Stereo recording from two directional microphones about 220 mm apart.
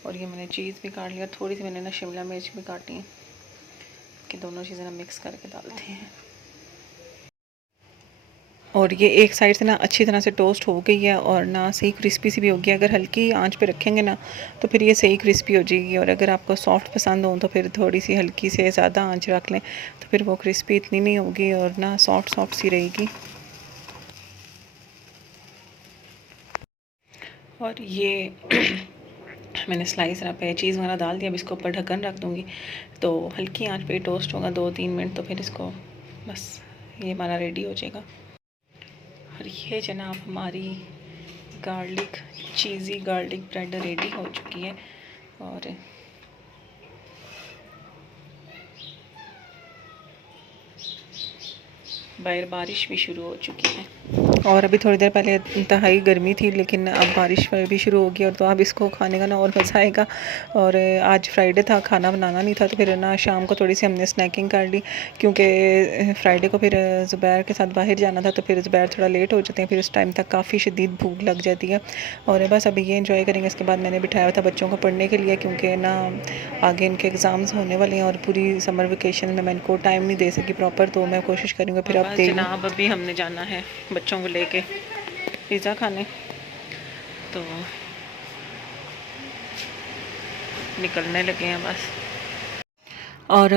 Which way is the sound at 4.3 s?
10° right (ahead or behind).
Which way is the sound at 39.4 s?
Centre (ahead or behind).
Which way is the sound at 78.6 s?
40° right (ahead or behind).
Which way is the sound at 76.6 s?
40° right (ahead or behind).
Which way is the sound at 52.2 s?
5° right (ahead or behind).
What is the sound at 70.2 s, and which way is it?
A woman's voice, 40° right (ahead or behind).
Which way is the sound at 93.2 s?
40° right (ahead or behind).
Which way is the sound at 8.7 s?
40° right (ahead or behind).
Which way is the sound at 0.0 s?
10° right (ahead or behind).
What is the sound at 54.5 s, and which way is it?
Speech, 40° right (ahead or behind).